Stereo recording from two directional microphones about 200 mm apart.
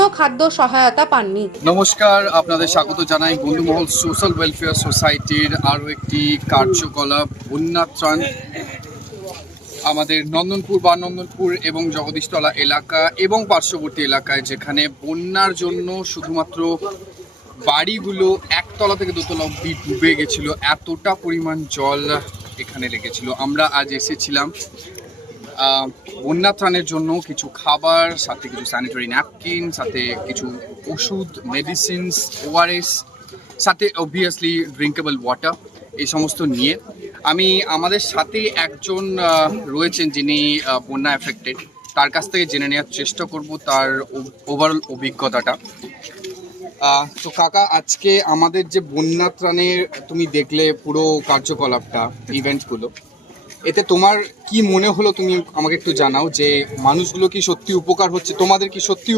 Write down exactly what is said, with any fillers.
খাদ্য সহায়তা পাননি। নমস্কার, আপনাদের স্বাগত জানাই বন্ধুমহল সোশ্যাল ওয়েলফেয়ার সোসাইটির আরও একটি কার্যকলাপ বন্যা ত্রাণ। আমাদের নন্দনপুর বা নন্দনপুর এবং জগদীশতলা এলাকা এবং পার্শ্ববর্তী এলাকায় যেখানে বন্যার জন্য শুধুমাত্র বাড়িগুলো একতলা থেকে দোতলা অব্দি ডুবে গেছিল, এতটা পরিমাণ জল এখানে লেগেছিল। আমরা আজ এসেছিলাম বন্যা ত্রাণের জন্য কিছু খাবার, সাথে কিছু স্যানিটারি ন্যাপকিন, সাথে কিছু ওষুধ, মেডিসিনস, ওআরএস, সাথে অবভিয়াসলি ড্রিঙ্কেবল ওয়াটার, এই সমস্ত নিয়ে আমি আমাদের সাথে একজন রয়েছেন যিনি বন্যা এফেক্টেড, তার কাছ থেকে জেনে নেওয়ার চেষ্টা করব তার ওভারঅল অভিজ্ঞতাটা। তো কাকা, আজকে আমাদের যে বন্যা ত্রাণের তুমি দেখলে পুরো কার্যকলাপটা, ইভেন্টগুলো, এতে তোমার কি মনে হলো? তুমি আমাকে একটু জানাও যে মানুষগুলো কি সত্যি উপকার হচ্ছে, তোমাদের কি সত্যি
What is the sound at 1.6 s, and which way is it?
Speech, 10° left (ahead or behind).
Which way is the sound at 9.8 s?
10° left (ahead or behind).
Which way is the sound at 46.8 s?
30° left (ahead or behind).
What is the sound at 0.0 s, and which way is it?
A woman's voice, 25° right (ahead or behind).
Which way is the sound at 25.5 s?
Centre (ahead or behind).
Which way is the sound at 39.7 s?
5° left (ahead or behind).